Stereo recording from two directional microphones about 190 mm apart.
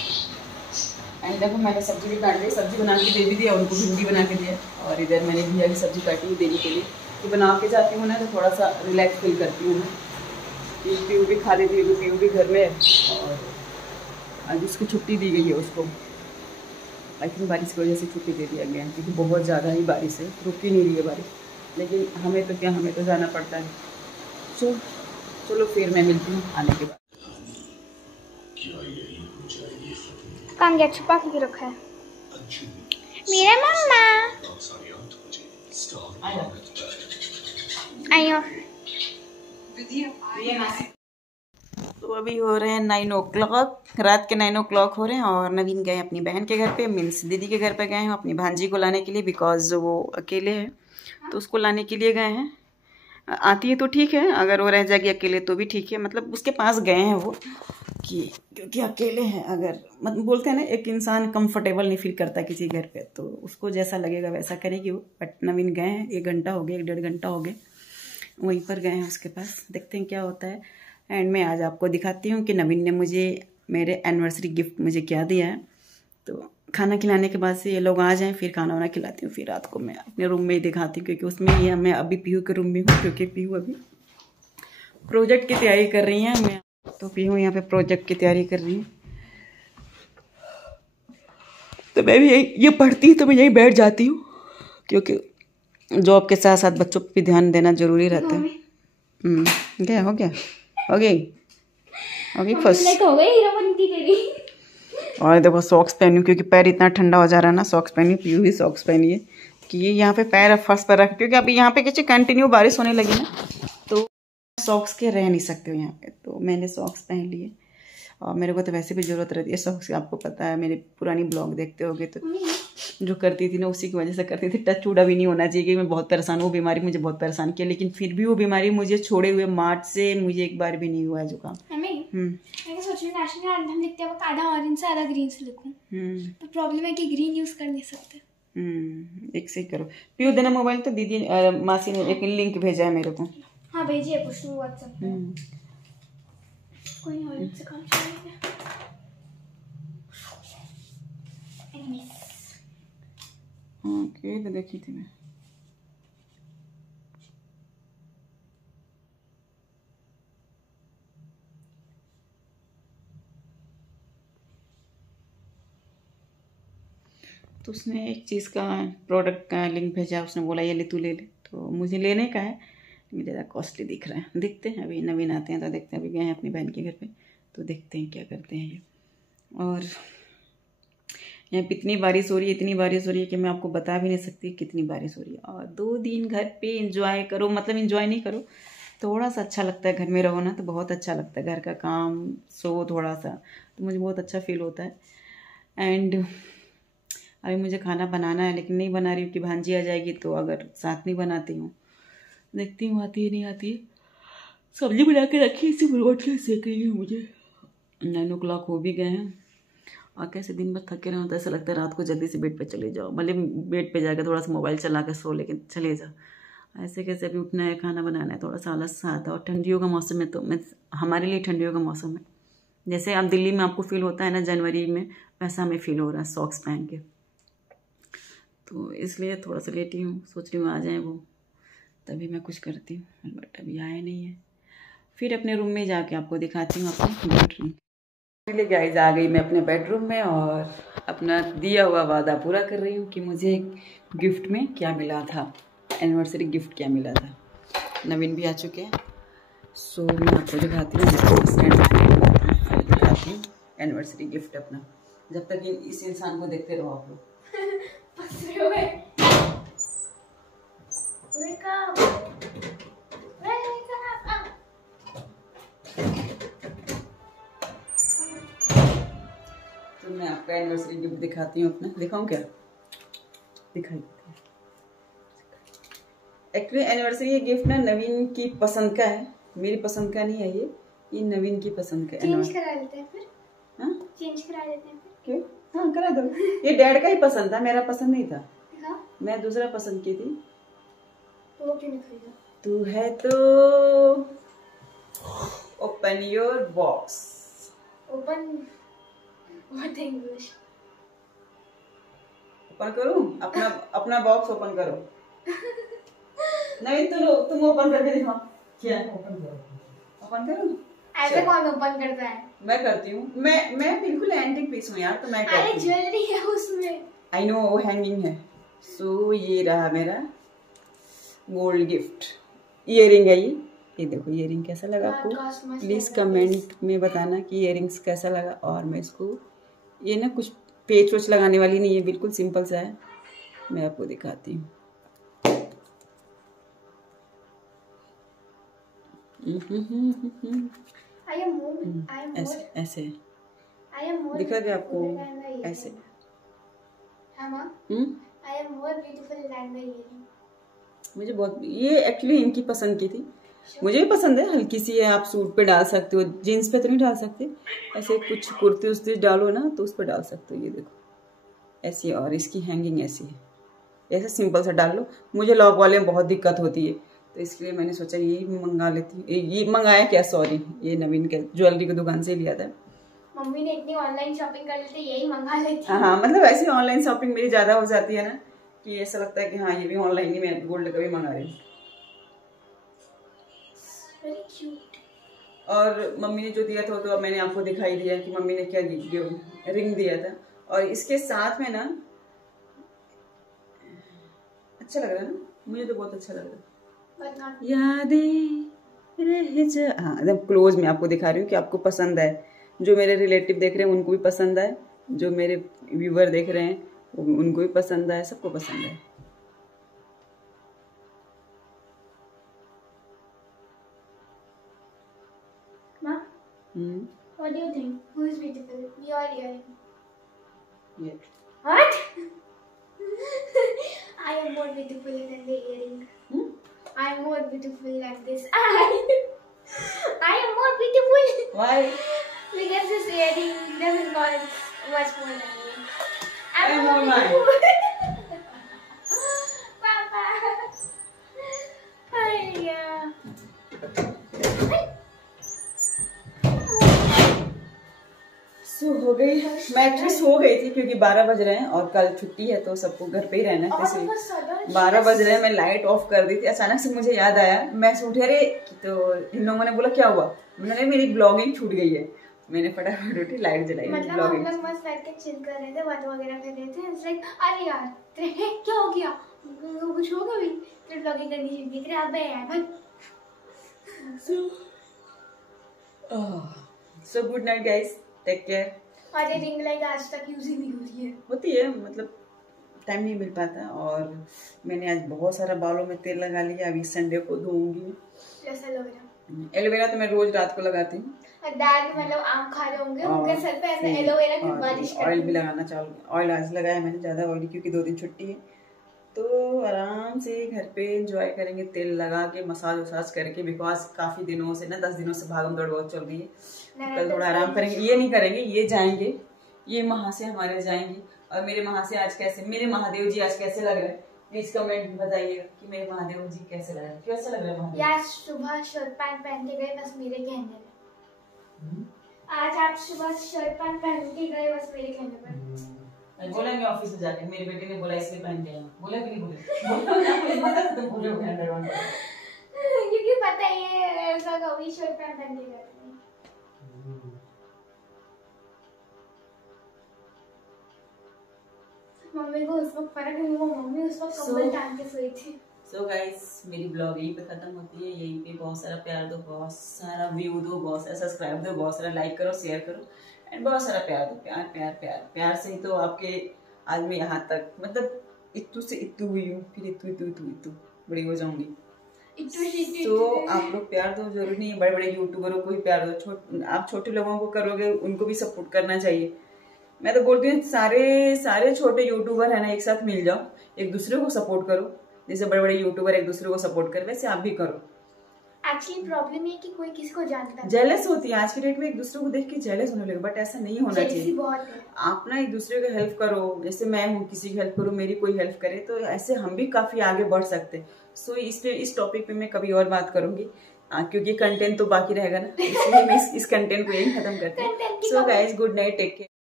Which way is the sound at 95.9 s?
Centre (ahead or behind).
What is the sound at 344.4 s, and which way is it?
A woman's voice, 15° right (ahead or behind).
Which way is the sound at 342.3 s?
40° right (ahead or behind).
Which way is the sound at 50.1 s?
Centre (ahead or behind).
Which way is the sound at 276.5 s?
15° right (ahead or behind).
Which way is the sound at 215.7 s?
10° right (ahead or behind).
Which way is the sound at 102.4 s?
Centre (ahead or behind).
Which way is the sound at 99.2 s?
5° right (ahead or behind).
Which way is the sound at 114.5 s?
5° right (ahead or behind).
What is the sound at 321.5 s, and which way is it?
Speech, 25° right (ahead or behind).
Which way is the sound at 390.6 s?
15° right (ahead or behind).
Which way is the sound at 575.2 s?
10° right (ahead or behind).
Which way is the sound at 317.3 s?
25° right (ahead or behind).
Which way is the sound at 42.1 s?
Centre (ahead or behind).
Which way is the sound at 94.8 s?
15° right (ahead or behind).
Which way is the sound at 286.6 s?
15° right (ahead or behind).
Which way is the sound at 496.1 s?
10° right (ahead or behind).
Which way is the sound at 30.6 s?
Centre (ahead or behind).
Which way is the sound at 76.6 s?
5° right (ahead or behind).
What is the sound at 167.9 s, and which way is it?
Speech, 5° right (ahead or behind).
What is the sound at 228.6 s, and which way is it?
Speech, 15° right (ahead or behind).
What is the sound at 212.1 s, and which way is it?
Speech, 5° right (ahead or behind).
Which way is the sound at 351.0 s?
15° right (ahead or behind).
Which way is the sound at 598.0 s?
20° right (ahead or behind).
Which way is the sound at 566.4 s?
10° right (ahead or behind).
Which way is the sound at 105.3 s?
5° right (ahead or behind).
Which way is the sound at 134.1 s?
10° right (ahead or behind).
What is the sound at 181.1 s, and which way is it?
Speech, 10° right (ahead or behind).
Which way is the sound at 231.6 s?
15° right (ahead or behind).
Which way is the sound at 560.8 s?
20° right (ahead or behind).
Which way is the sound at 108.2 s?
15° left (ahead or behind).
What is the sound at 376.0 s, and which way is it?
A woman's voice, 10° right (ahead or behind).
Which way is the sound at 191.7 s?
10° right (ahead or behind).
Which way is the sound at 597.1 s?
10° left (ahead or behind).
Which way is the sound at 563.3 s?
20° right (ahead or behind).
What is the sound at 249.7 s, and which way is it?
Speech, 30° right (ahead or behind).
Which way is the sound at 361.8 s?
25° right (ahead or behind).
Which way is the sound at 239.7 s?
15° right (ahead or behind).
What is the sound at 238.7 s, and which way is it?
Speech, 5° right (ahead or behind).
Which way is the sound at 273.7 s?
10° right (ahead or behind).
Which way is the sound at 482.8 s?
10° right (ahead or behind).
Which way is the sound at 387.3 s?
15° right (ahead or behind).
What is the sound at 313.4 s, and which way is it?
Speech, 20° right (ahead or behind).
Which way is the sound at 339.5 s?
35° right (ahead or behind).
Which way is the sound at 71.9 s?
5° right (ahead or behind).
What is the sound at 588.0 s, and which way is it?
Speech, 10° right (ahead or behind).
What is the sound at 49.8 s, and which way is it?
Speech, 10° left (ahead or behind).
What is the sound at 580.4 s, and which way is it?
Speech, 10° right (ahead or behind).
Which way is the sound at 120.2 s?
5° right (ahead or behind).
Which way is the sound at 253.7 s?
5° right (ahead or behind).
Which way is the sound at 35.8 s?
60° right (ahead or behind).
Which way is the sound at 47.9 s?
Centre (ahead or behind).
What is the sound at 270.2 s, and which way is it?
Speech, 25° right (ahead or behind).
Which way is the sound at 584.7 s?
10° right (ahead or behind).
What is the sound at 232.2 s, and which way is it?
Speech, 5° right (ahead or behind).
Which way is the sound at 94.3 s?
5° right (ahead or behind).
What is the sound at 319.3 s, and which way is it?
Speech, 20° right (ahead or behind).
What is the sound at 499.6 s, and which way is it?
Speech, 10° right (ahead or behind).